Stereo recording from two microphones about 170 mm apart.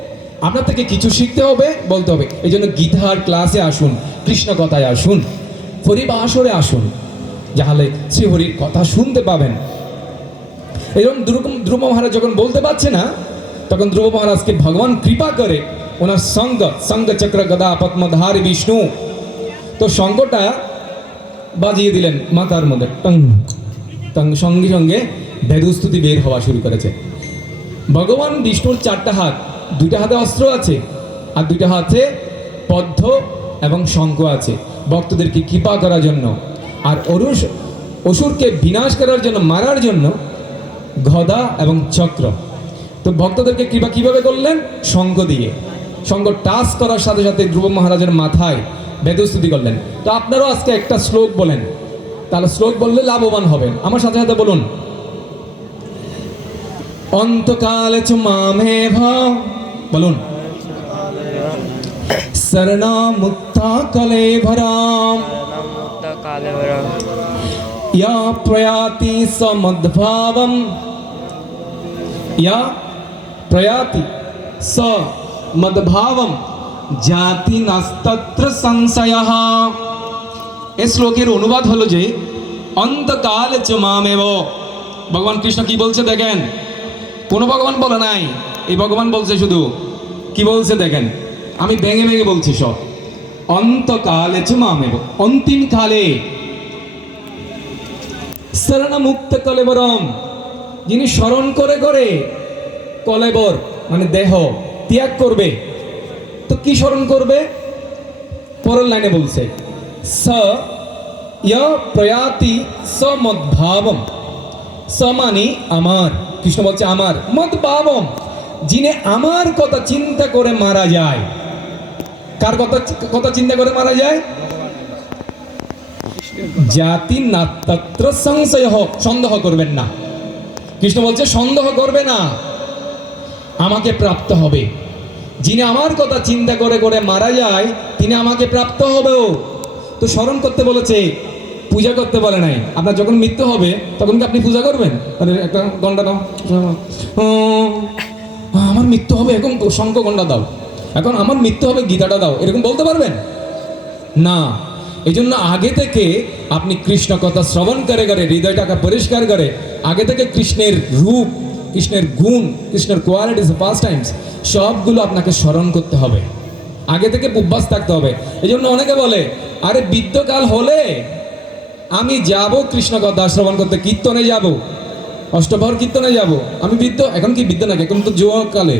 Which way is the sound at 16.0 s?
30° left (ahead or behind).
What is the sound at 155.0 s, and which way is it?
A man's voice, 30° left (ahead or behind).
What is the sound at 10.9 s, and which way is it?
A man's voice, 10° left (ahead or behind).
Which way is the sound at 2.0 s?
15° left (ahead or behind).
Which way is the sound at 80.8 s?
20° right (ahead or behind).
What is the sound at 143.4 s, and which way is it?
A man's voice, 40° left (ahead or behind).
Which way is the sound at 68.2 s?
10° left (ahead or behind).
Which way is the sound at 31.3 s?
30° left (ahead or behind).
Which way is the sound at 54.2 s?
5° left (ahead or behind).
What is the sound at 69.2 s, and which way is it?
Music, 30° left (ahead or behind).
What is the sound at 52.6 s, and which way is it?
Music, 30° left (ahead or behind).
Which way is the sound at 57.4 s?
30° left (ahead or behind).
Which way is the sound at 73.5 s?
30° left (ahead or behind).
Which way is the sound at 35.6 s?
30° left (ahead or behind).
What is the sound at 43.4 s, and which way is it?
A man's voice, 30° left (ahead or behind).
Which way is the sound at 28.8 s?
30° left (ahead or behind).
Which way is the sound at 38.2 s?
30° left (ahead or behind).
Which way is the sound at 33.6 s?
30° left (ahead or behind).